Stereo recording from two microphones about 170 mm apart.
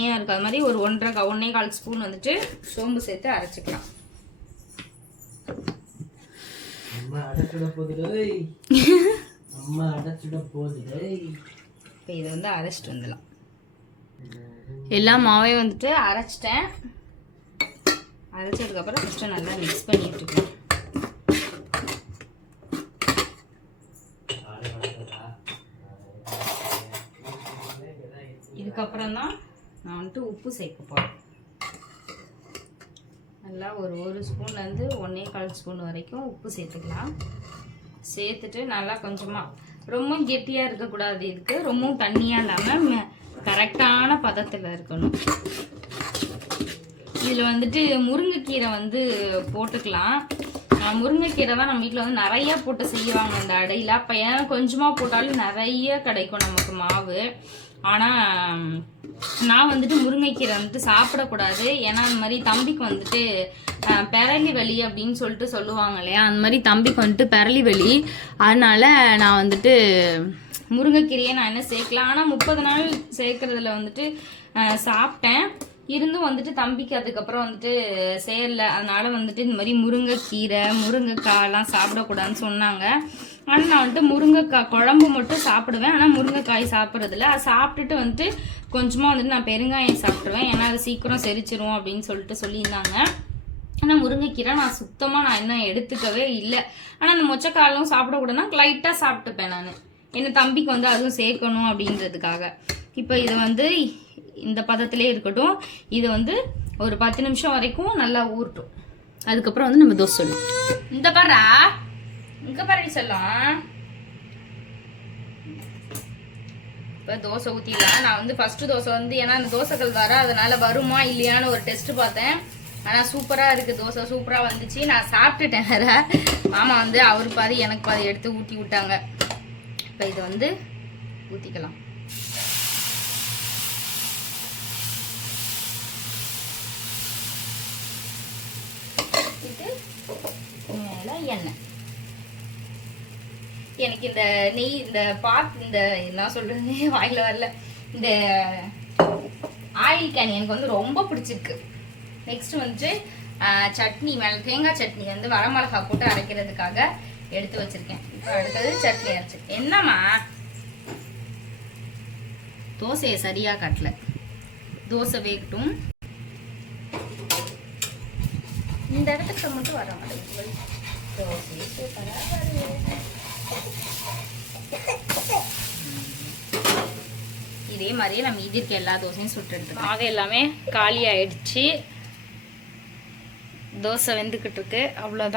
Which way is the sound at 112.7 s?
50° left (ahead or behind).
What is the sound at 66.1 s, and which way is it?
Speech, 55° left (ahead or behind).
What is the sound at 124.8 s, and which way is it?
A woman's voice, 60° left (ahead or behind).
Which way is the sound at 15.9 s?
25° left (ahead or behind).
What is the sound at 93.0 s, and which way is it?
A woman's voice, 30° left (ahead or behind).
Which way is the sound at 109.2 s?
60° left (ahead or behind).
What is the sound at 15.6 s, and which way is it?
Speech, 45° left (ahead or behind).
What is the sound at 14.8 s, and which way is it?
Speech, 80° left.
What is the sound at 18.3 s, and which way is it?
Speech, 35° left (ahead or behind).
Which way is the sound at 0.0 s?
35° left (ahead or behind).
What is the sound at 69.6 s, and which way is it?
Speech, 80° left.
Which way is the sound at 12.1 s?
35° left (ahead or behind).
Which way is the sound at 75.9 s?
20° left (ahead or behind).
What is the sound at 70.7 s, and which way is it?
Speech, 45° left (ahead or behind).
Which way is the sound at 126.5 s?
70° left (ahead or behind).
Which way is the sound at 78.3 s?
30° left (ahead or behind).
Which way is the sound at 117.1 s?
70° left (ahead or behind).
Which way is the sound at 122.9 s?
60° left (ahead or behind).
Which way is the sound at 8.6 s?
70° left (ahead or behind).